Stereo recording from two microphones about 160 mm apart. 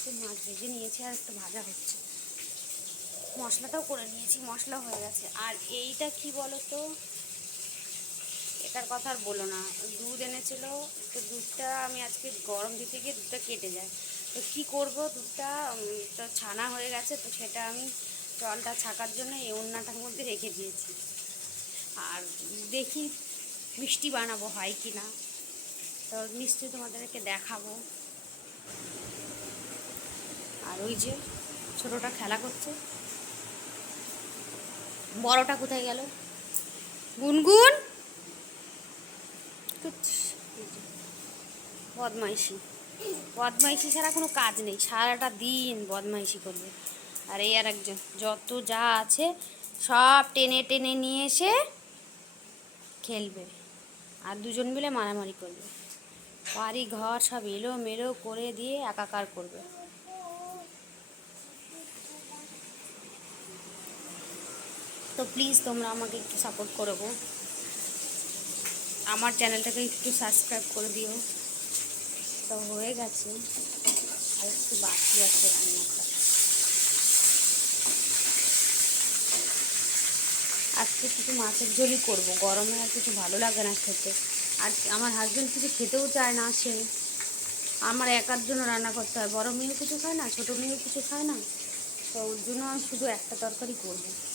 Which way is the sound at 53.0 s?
5° right (ahead or behind).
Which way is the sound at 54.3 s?
5° right (ahead or behind).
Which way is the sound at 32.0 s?
Centre (ahead or behind).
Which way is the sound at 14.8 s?
Centre (ahead or behind).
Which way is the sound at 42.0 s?
5° right (ahead or behind).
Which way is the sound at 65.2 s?
10° right (ahead or behind).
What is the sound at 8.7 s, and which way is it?
Speech, centre (ahead or behind).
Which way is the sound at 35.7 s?
20° right (ahead or behind).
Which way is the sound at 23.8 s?
5° right (ahead or behind).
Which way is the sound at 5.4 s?
10° right (ahead or behind).